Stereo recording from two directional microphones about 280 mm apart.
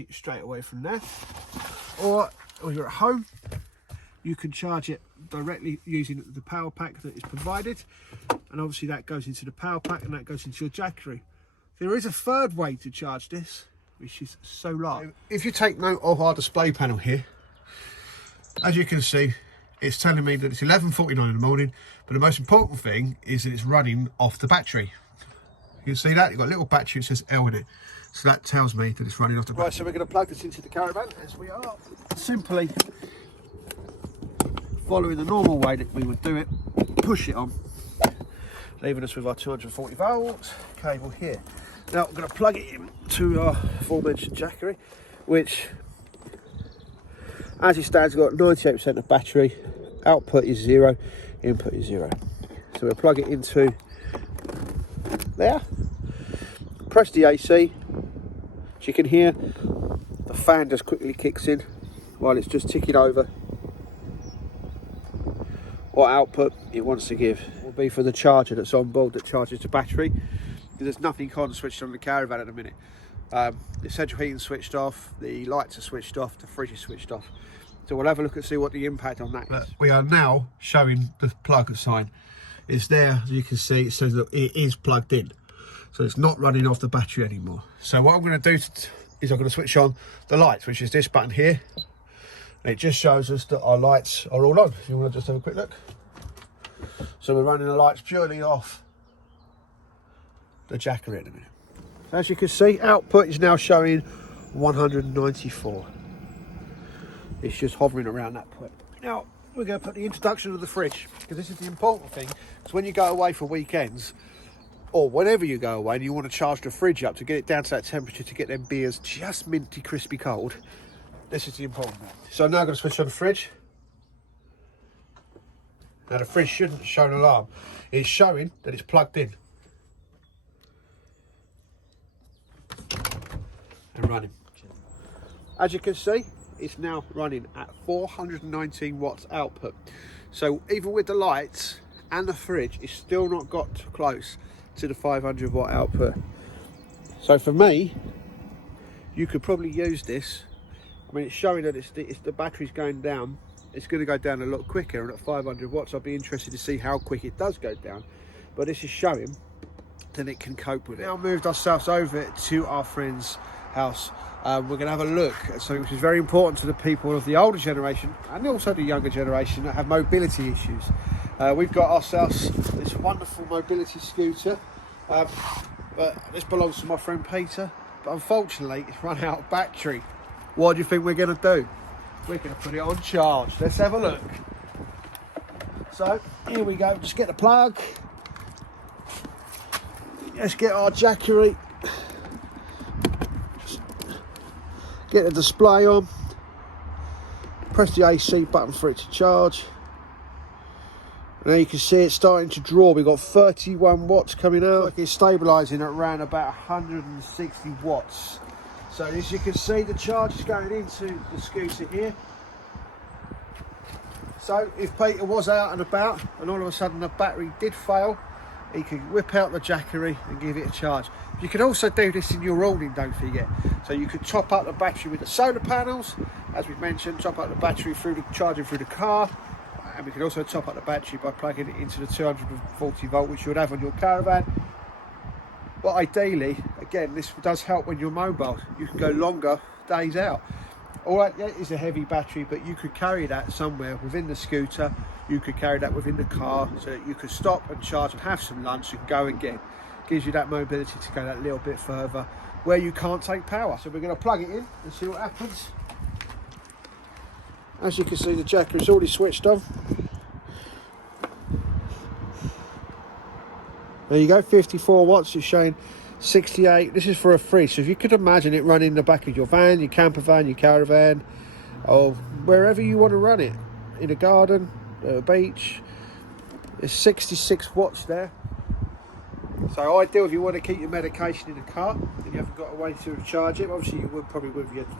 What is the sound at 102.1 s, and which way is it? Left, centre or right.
Speech, centre.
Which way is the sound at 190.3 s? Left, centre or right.
Centre.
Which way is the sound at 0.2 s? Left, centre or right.
Centre.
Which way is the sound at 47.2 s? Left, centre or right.
Centre.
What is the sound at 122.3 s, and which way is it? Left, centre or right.
Speech, right.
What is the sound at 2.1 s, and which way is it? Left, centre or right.
Speech, centre.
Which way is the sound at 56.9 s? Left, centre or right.
Centre.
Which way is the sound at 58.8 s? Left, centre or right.
Centre.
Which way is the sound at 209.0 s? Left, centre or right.
Centre.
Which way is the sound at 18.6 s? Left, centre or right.
Right.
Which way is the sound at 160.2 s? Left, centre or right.
Centre.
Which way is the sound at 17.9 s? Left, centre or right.
Right.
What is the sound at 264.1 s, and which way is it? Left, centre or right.
Speech, right.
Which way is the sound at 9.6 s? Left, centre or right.
Centre.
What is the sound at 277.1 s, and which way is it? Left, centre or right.
Speech, right.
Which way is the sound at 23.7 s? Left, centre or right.
Right.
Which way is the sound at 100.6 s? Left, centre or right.
Centre.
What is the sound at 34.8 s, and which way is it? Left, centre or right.
Speech, centre.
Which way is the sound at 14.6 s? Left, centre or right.
Centre.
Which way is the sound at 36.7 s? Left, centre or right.
Centre.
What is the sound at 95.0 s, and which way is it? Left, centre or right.
Speech, right.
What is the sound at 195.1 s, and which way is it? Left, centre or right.
Speech, centre.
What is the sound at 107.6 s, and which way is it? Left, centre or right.
Speech, centre.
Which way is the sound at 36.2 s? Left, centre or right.
Centre.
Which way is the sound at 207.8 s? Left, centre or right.
Centre.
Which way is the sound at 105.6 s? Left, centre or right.
Left.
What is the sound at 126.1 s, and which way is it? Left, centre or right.
Speech, right.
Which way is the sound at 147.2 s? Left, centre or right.
Centre.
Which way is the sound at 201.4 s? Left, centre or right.
Right.